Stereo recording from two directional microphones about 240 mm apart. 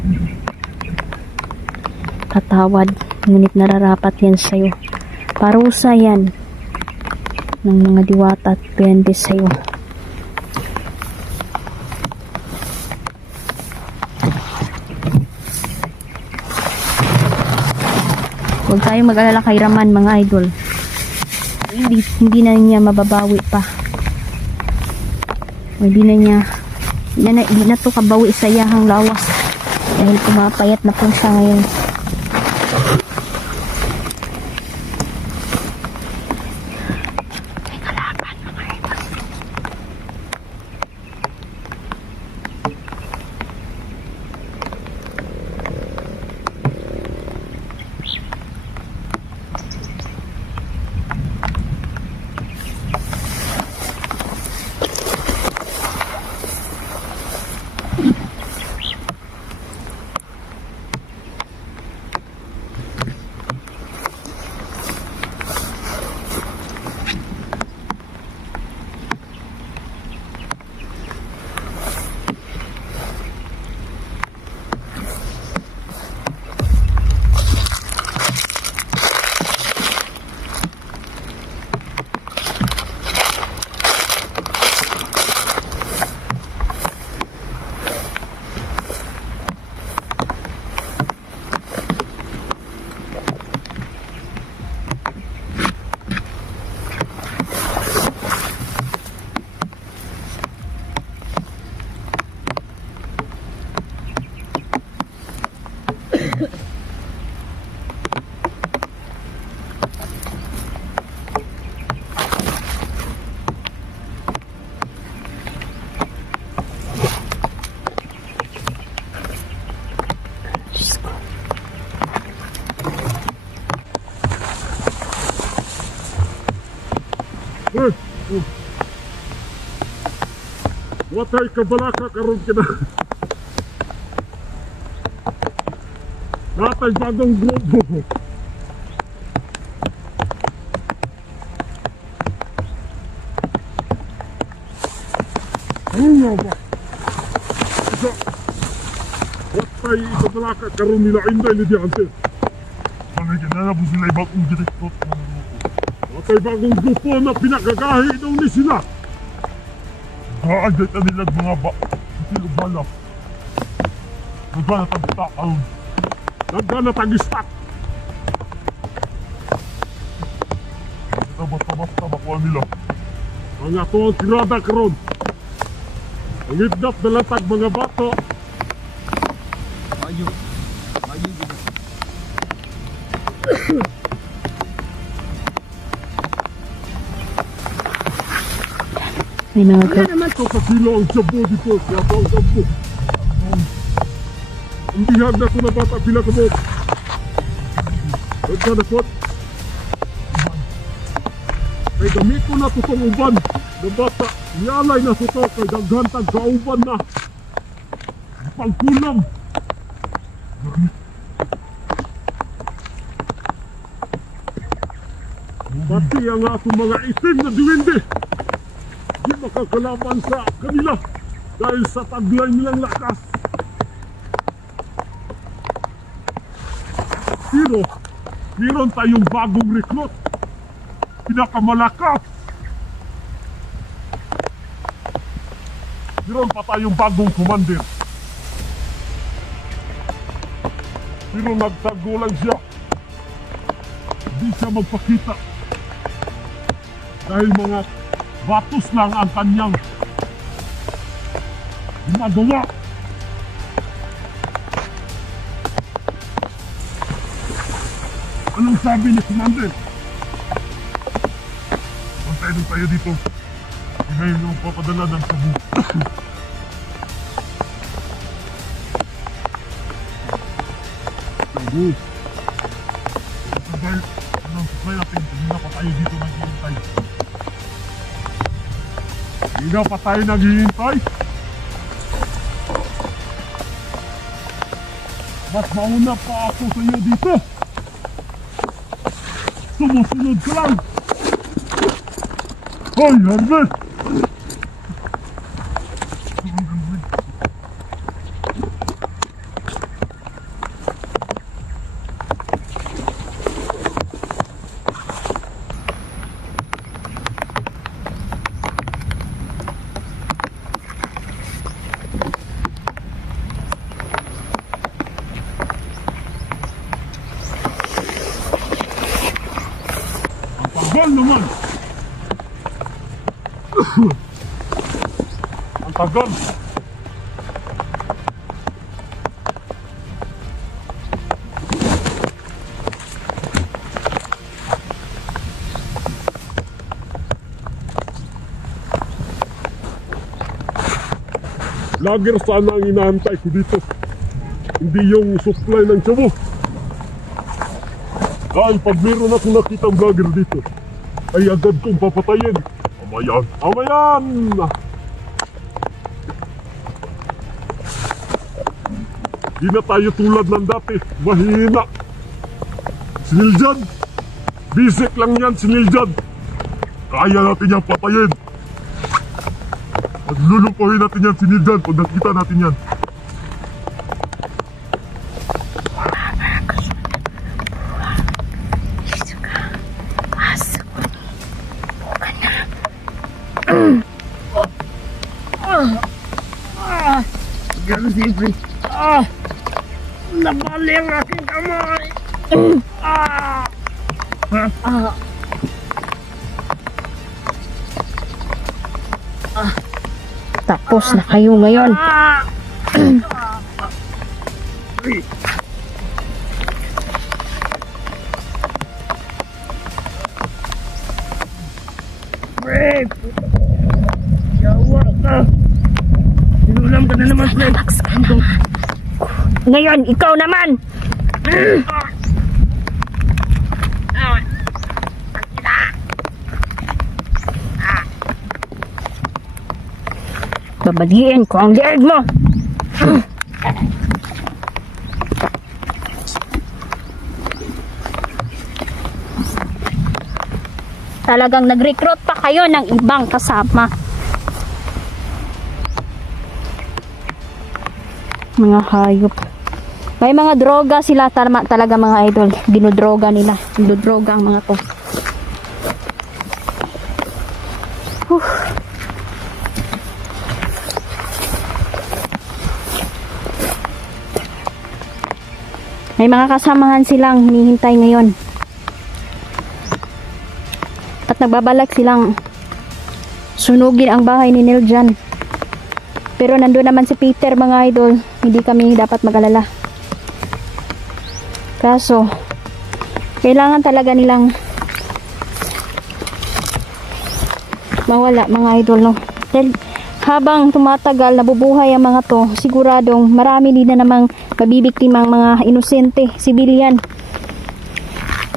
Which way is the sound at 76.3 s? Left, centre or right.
Centre.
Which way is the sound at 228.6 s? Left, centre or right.
Centre.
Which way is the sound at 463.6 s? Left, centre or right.
Centre.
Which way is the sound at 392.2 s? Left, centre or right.
Right.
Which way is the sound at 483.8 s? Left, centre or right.
Centre.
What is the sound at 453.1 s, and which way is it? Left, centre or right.
Speech, centre.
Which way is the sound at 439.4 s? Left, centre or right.
Centre.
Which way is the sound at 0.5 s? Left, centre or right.
Centre.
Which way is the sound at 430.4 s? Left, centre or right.
Centre.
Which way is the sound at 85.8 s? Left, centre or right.
Centre.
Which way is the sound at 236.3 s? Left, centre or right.
Centre.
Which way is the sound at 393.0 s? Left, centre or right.
Centre.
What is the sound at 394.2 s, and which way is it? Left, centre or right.
Insect, centre.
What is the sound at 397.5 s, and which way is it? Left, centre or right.
Music, centre.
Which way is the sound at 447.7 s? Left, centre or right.
Centre.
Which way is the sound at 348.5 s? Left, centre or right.
Right.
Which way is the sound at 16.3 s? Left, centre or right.
Centre.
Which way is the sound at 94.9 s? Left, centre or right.
Right.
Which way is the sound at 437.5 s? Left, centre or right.
Right.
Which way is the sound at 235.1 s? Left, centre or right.
Right.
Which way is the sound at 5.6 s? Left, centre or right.
Centre.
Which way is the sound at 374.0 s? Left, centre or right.
Centre.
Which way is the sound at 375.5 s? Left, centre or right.
Right.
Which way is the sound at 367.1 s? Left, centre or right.
Centre.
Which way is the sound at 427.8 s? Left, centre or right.
Centre.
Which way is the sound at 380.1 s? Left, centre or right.
Centre.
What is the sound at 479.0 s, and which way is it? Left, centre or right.
Speech, centre.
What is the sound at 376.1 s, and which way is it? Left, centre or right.
Fowl, centre.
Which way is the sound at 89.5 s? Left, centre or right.
Centre.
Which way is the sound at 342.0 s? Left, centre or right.
Centre.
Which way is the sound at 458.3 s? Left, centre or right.
Centre.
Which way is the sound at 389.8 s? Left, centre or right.
Centre.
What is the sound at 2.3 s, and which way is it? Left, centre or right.
Speech, centre.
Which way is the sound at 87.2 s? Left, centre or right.
Centre.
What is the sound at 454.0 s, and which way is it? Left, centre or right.
Speech, right.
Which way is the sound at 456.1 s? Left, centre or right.
Right.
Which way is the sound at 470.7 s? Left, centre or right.
Centre.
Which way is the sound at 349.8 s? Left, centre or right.
Centre.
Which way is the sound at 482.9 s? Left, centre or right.
Centre.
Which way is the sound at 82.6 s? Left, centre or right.
Centre.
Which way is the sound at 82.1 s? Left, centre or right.
Centre.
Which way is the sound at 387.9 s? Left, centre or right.
Centre.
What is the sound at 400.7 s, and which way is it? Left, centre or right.
Speech, centre.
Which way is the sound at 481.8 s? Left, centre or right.
Centre.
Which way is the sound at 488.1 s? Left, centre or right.
Right.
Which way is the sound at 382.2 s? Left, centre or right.
Centre.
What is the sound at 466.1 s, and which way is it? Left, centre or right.
Speech, centre.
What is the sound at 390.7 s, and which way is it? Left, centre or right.
Speech, centre.